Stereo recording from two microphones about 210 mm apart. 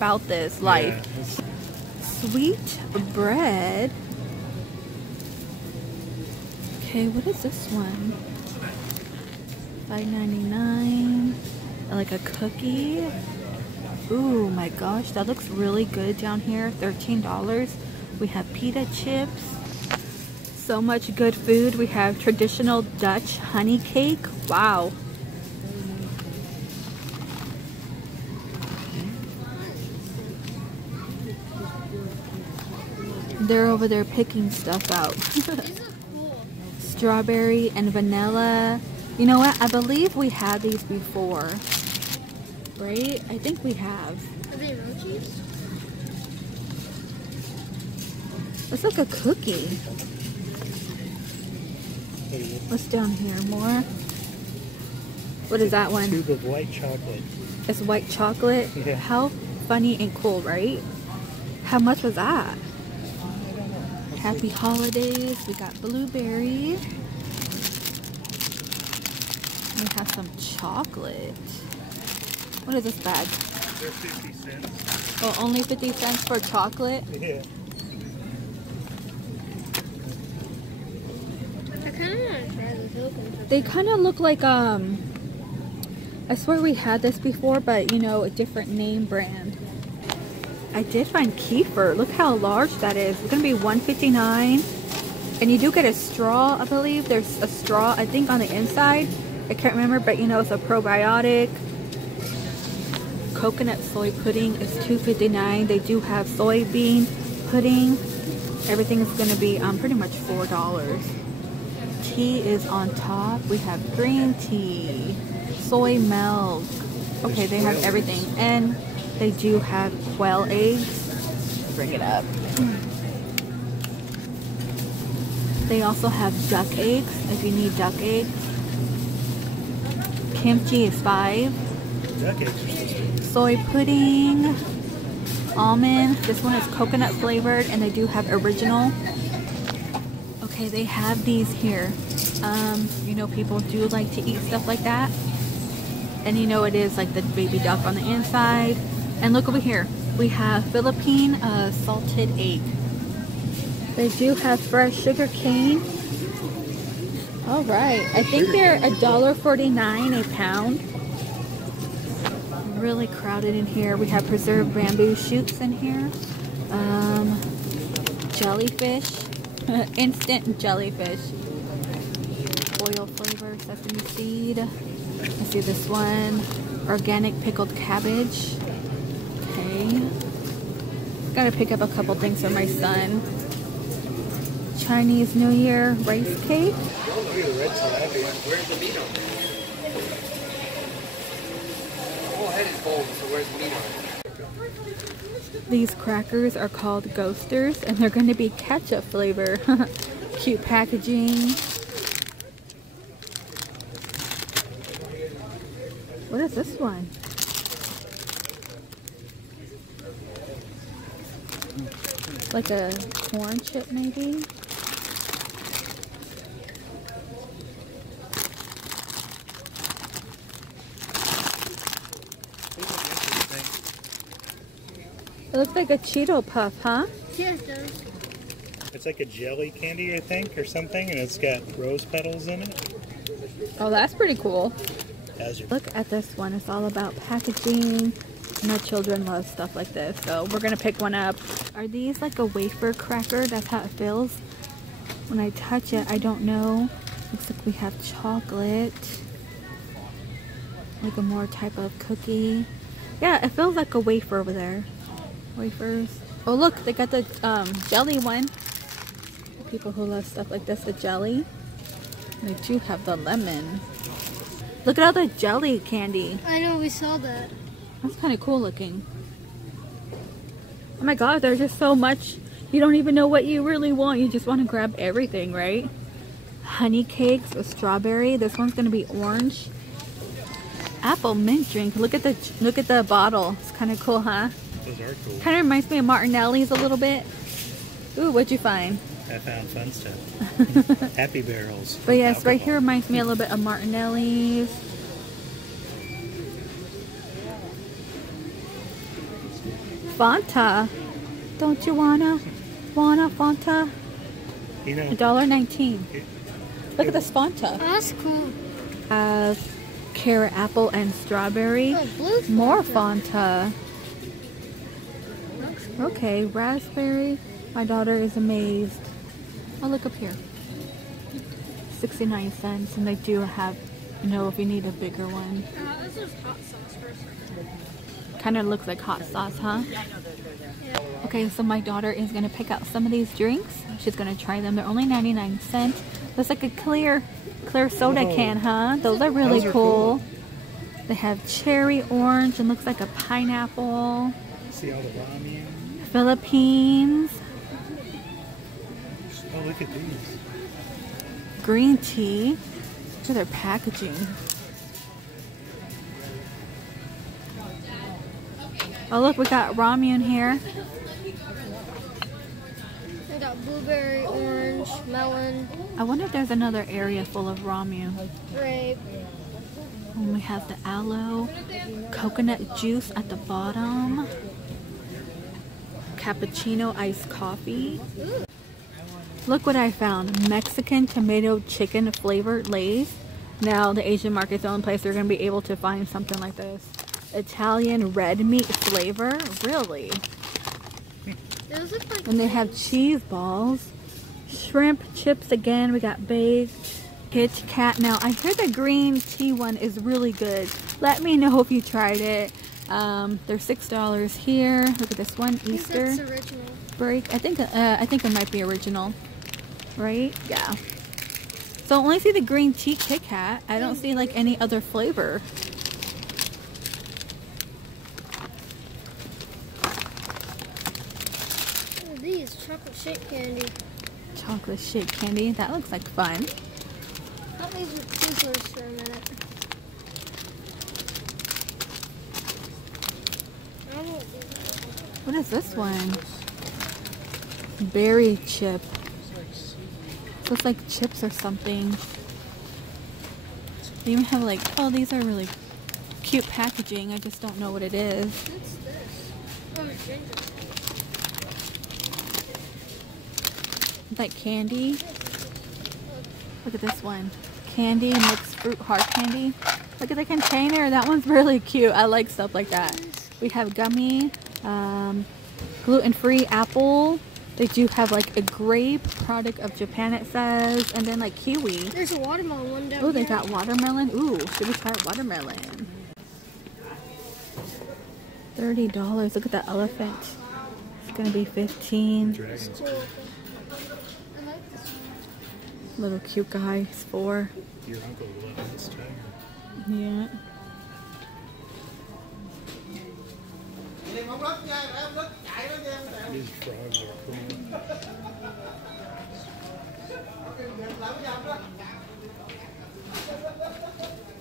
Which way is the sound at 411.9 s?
30° right (ahead or behind).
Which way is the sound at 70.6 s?
25° right (ahead or behind).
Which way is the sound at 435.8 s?
15° right (ahead or behind).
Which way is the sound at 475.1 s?
15° right (ahead or behind).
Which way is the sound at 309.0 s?
25° right (ahead or behind).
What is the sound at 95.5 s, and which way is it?
Speech, 15° right (ahead or behind).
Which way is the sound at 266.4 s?
40° left (ahead or behind).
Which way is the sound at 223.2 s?
Centre (ahead or behind).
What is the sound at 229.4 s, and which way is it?
Speech, 40° left (ahead or behind).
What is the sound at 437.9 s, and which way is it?
Speech, 20° right (ahead or behind).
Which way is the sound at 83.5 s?
20° right (ahead or behind).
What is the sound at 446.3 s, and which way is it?
Speech, 35° right (ahead or behind).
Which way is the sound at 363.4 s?
60° right (ahead or behind).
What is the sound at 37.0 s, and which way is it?
Speech, 20° right (ahead or behind).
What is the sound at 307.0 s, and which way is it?
Speech, 15° right (ahead or behind).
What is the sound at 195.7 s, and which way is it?
Speech, 10° right (ahead or behind).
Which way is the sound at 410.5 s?
20° right (ahead or behind).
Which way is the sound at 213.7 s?
25° right (ahead or behind).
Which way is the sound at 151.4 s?
20° right (ahead or behind).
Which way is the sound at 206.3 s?
15° right (ahead or behind).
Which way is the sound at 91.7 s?
10° right (ahead or behind).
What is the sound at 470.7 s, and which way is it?
Speech, 5° right (ahead or behind).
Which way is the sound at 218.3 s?
5° right (ahead or behind).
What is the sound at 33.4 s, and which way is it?
Speech, 20° right (ahead or behind).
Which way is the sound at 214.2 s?
15° right (ahead or behind).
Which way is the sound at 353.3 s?
20° right (ahead or behind).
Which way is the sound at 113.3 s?
15° right (ahead or behind).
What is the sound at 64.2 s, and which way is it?
Speech, 20° right (ahead or behind).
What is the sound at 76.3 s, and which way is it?
Speech, 15° right (ahead or behind).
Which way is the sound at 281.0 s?
5° right (ahead or behind).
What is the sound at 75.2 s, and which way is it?
Speech, 5° right (ahead or behind).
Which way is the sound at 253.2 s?
10° right (ahead or behind).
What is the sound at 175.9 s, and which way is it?
Speech, 15° right (ahead or behind).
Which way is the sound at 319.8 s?
20° right (ahead or behind).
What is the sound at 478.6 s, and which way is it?
Speech, 15° right (ahead or behind).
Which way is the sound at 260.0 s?
15° right (ahead or behind).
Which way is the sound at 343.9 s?
5° right (ahead or behind).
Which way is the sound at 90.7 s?
10° right (ahead or behind).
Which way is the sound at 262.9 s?
20° right (ahead or behind).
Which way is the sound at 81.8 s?
60° left (ahead or behind).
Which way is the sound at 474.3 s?
Centre (ahead or behind).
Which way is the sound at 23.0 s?
10° right (ahead or behind).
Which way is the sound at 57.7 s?
15° right (ahead or behind).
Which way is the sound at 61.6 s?
15° right (ahead or behind).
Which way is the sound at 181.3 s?
20° right (ahead or behind).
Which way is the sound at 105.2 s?
Centre (ahead or behind).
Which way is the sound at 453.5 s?
20° right (ahead or behind).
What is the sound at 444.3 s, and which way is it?
Speech, 15° right (ahead or behind).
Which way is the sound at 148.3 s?
5° right (ahead or behind).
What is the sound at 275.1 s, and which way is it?
Speech, 5° right (ahead or behind).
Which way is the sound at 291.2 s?
55° right (ahead or behind).